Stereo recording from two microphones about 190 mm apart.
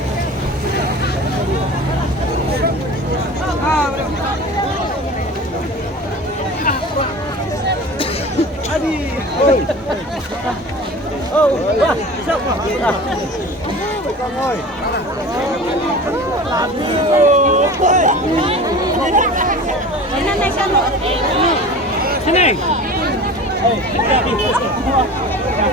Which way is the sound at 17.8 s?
40° right (ahead or behind).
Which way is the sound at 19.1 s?
40° right (ahead or behind).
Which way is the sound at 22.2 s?
35° left (ahead or behind).